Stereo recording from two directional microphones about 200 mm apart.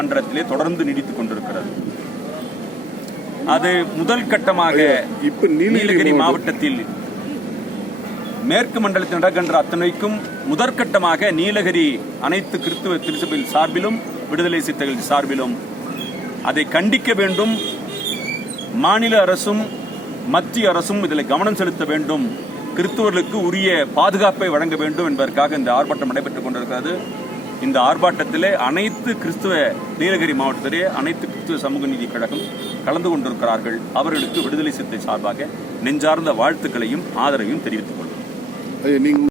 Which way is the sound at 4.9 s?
60° right (ahead or behind).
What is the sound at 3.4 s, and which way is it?
A man's voice, 5° left (ahead or behind).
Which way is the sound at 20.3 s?
Centre (ahead or behind).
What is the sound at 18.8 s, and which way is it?
A man's voice, centre (ahead or behind).